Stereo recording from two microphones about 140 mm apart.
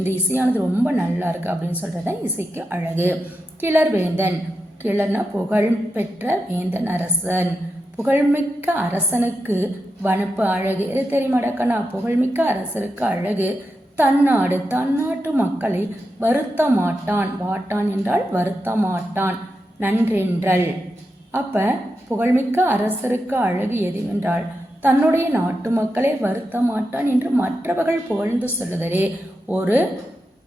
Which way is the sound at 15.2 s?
15° right (ahead or behind).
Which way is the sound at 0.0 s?
15° right (ahead or behind).